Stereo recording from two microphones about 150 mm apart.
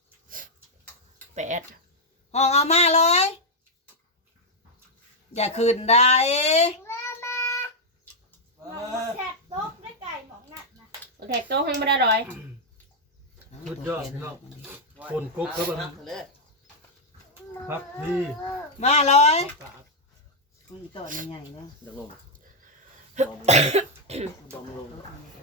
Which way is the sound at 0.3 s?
65° right (ahead or behind).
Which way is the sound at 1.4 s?
55° right (ahead or behind).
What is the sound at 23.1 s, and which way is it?
Speech, 50° right (ahead or behind).